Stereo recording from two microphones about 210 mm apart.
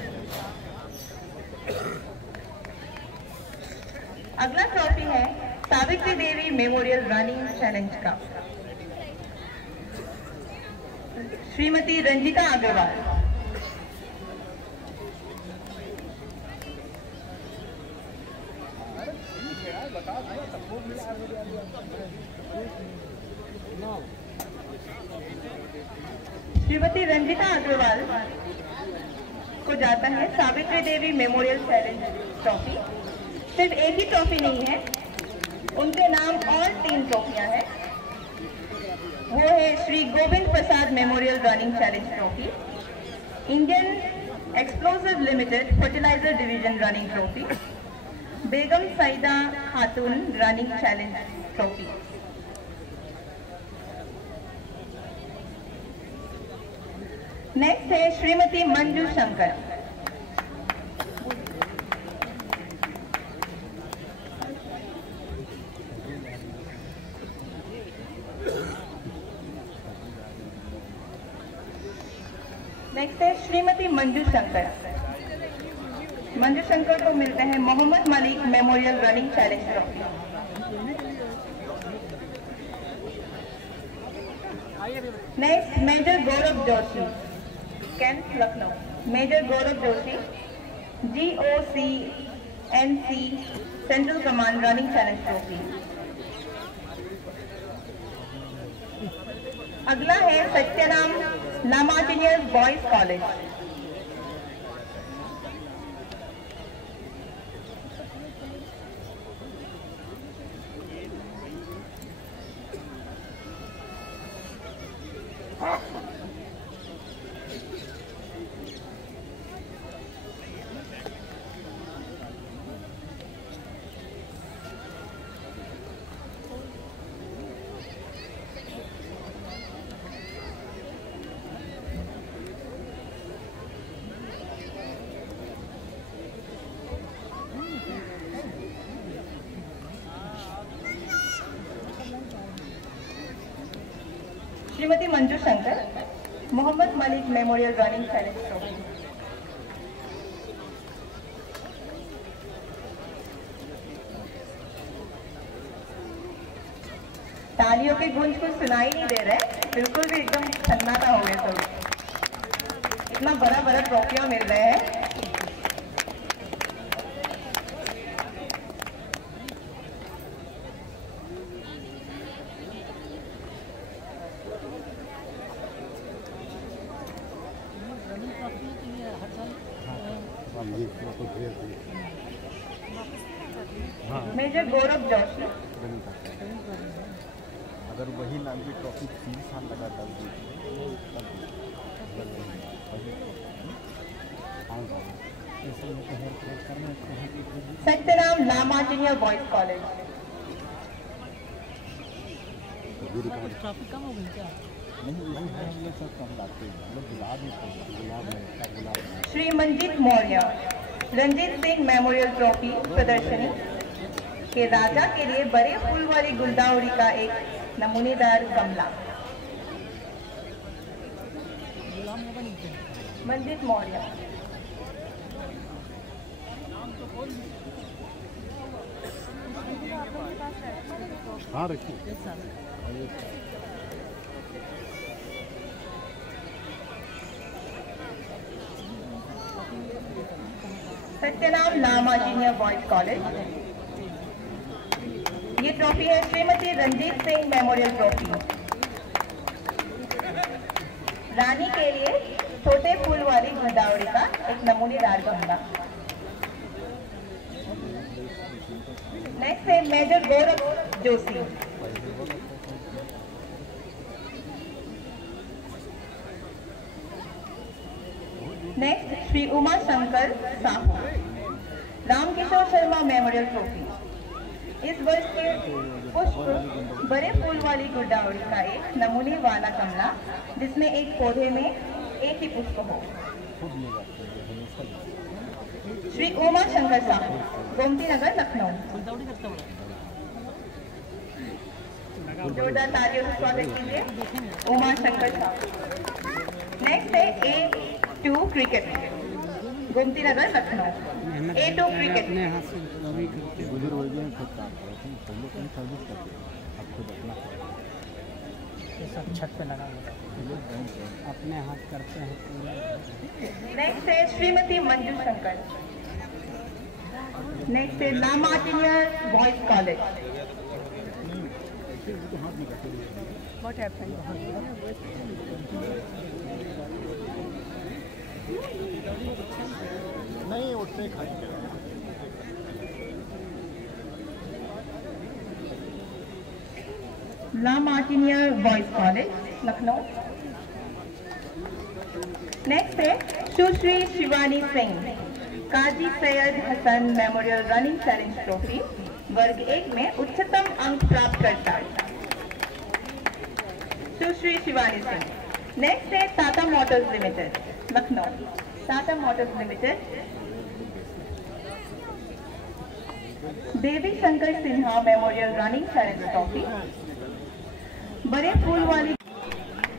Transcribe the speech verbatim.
अगला ट्रॉफी है Savitri Devi memorial running challenge का। श्रीमती रंजिता अग्रवाल। श्रीमती रंजिता अग्रवाल को जाता है Savitri Devi memorial challenge trophy. सिर्फ एक ही ट्रॉफी नहीं है, उनके नाम और तीन ट्रॉफियां हैं। वो है Shri Govind Prasad memorial running challenge trophy, Indian explosive limited fertiliser division running trophy, बेगम सईदा खातून रनिंग चैलेंज ट्रॉफी। नेक्स्ट है श्रीमती मंजू शंकर। नेक्स्ट है श्रीमती मंजू शंकर। मंजू शंकर को मिलते हैं Mohammad Malik memorial running challenge trophy. Next major गौरव जोशी, कैंप लखनऊ। मेजर गौरव जोशी, जी ओ C N C central command running challenge trophy. अगला है Satyanam लामार्टिनियर्स boys college. Shrimati Manju Shankar, Mohammad Malik memorial running challenge trophy. तालियों के गूंज कुछ सुनाई नहीं दे रहे, बिल्कुल भी एकदम सन्नाटा हो गए सब। इतना बड़ा बड़ा ट्रॉफियां मिल रहे हैं। मेजर गौरव जोशी, अगर वही नाम की ट्रॉफी तीन साल लगातार Satyanam La Martiniere boys college. Traffic कम हो गई क्या? नहीं नहीं है, हम लोग सब कम लाते हैं, हम लोग गुलाब ही खोजते हैं, गुलाब है गुलाब है। श्री मंजित मौर्य रंजीत सिंह मेमोरियल ट्रॉफी प्रदर्शनी के राजा के लिए बड़े फूल वाली गुलदाउदी का एक नमूनेदार गमला। मंजित मौर्य हाँ रखिए। Satyanam Lama junior boys college. ये ट्रॉफी है श्रीमती रंजीत सिंह मेमोरियल ट्रॉफी। रानी के लिए छोटे फूल वाली गुलदाउदी का एक नमूनेदार गमला। नेक्स्ट है मेजर गौरव Joshi. Next Shri Uma Shankar Sahu Ramkishore Sharma memorial trophy. इस वर्ष के पुष्प बड़े फूल वाली गुलदाउदी का एक नमूने वाला गमला जिसमें एक पौधे में एक ही पुष्प हो। श्री उमा शंकर साहू गोमती नगर लखनऊ। जोरदार तालियों से स्वागत कीजिए उमा शंकर साहू। नेक्स्ट है ए to cricket Gomti Nagar Lucknow. A to cricket सब छत पे लगा अपने हाथ करते हैं पूरा। नेक्स्ट है श्रीमती मंजू शंकर। नेक्स्ट है Lama junior boys college. What happened? नहीं उठने खाते। Lama junior boys college Lucknow. Next है सुश्री शिवानी सिंह काजी Syed Hasan memorial running challenge trophy वर्ग एक में उच्चतम अंक प्राप्त करता सुश्री शिवानी सिंह। नेक्स्ट है Tata Motors limited Lucknow. Tata Motors limited देवी Shankar Sinha memorial running challenge trophy बड़े फूल वाली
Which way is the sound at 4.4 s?
50° left (ahead or behind).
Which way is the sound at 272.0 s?
50° left (ahead or behind).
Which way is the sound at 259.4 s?
50° left (ahead or behind).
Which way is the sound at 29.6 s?
55° left (ahead or behind).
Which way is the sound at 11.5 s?
55° left (ahead or behind).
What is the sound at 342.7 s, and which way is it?
A man's voice, 55° left (ahead or behind).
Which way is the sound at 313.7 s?
55° left (ahead or behind).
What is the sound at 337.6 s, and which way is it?
A man's voice, 50° left (ahead or behind).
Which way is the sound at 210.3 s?
55° right (ahead or behind).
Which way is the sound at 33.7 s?
55° left (ahead or behind).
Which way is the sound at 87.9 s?
50° left (ahead or behind).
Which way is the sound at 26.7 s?
55° left (ahead or behind).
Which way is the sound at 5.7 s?
50° left (ahead or behind).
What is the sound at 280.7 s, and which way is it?
A woman's voice, 50° left (ahead or behind).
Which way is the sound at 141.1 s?
30° left (ahead or behind).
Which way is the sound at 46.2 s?
55° left (ahead or behind).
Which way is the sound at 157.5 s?
55° left (ahead or behind).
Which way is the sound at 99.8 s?
55° left (ahead or behind).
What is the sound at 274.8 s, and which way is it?
A woman's voice, 50° left (ahead or behind).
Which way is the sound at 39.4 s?
55° left (ahead or behind).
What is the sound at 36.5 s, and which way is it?
A woman's voice, 55° left (ahead or behind).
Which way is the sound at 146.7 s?
55° left (ahead or behind).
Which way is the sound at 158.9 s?
30° left (ahead or behind).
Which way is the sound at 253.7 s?
55° left (ahead or behind).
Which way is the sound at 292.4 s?
55° left (ahead or behind).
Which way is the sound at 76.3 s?
55° left (ahead or behind).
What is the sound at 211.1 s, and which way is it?
A woman's voice, 50° left (ahead or behind).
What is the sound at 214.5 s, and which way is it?
A woman's voice, 55° left (ahead or behind).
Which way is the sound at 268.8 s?
50° left (ahead or behind).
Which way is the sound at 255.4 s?
35° right (ahead or behind).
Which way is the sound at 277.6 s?
55° left (ahead or behind).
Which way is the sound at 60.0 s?
25° right (ahead or behind).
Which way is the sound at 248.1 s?
30° right (ahead or behind).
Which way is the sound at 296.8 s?
50° left (ahead or behind).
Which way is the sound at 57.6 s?
55° left (ahead or behind).